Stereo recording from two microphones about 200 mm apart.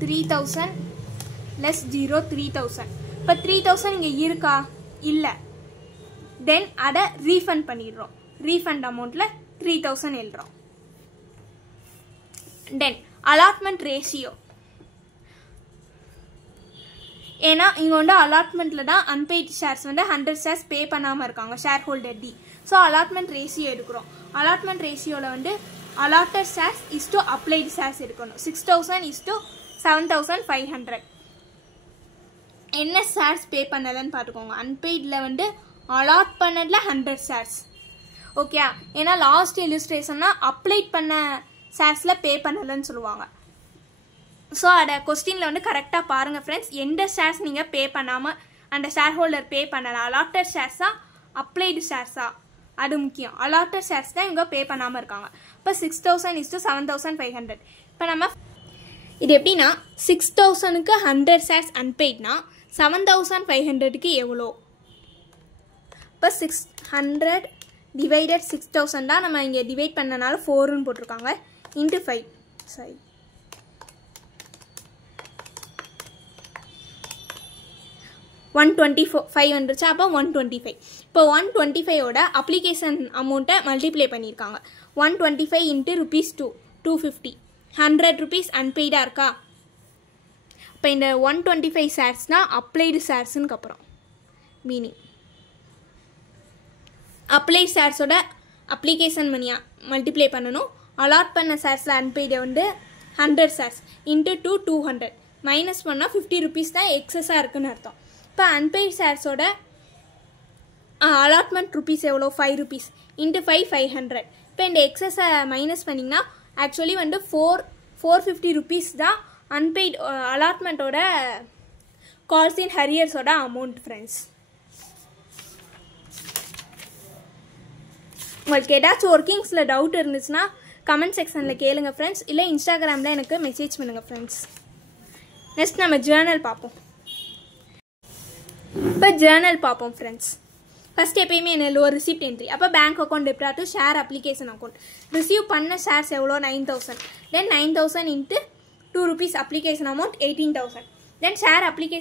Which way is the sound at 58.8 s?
10° left (ahead or behind).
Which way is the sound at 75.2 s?
5° right (ahead or behind).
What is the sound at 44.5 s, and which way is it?
A woman's voice, centre (ahead or behind).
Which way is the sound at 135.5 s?
5° left (ahead or behind).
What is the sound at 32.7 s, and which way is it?
A woman's voice, 20° right (ahead or behind).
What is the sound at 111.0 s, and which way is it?
A woman's voice, 25° left (ahead or behind).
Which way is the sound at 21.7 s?
15° right (ahead or behind).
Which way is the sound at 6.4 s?
10° right (ahead or behind).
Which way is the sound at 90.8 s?
45° left (ahead or behind).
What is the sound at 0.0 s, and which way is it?
A woman's voice, 15° right (ahead or behind).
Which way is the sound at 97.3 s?
30° left (ahead or behind).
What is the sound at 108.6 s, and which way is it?
A woman's voice, 20° left (ahead or behind).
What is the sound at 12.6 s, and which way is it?
A woman's voice, centre (ahead or behind).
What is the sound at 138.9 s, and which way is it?
A woman's voice, 10° left (ahead or behind).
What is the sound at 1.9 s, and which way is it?
A woman's voice, 15° right (ahead or behind).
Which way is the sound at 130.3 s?
10° left (ahead or behind).